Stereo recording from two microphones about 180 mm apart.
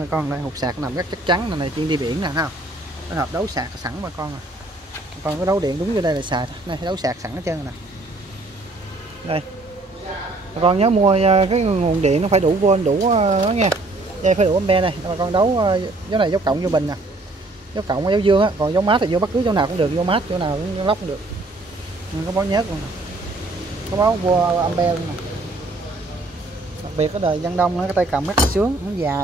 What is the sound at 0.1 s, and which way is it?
Speech, 10° right (ahead or behind).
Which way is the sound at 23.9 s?
20° right (ahead or behind).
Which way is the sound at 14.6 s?
30° right (ahead or behind).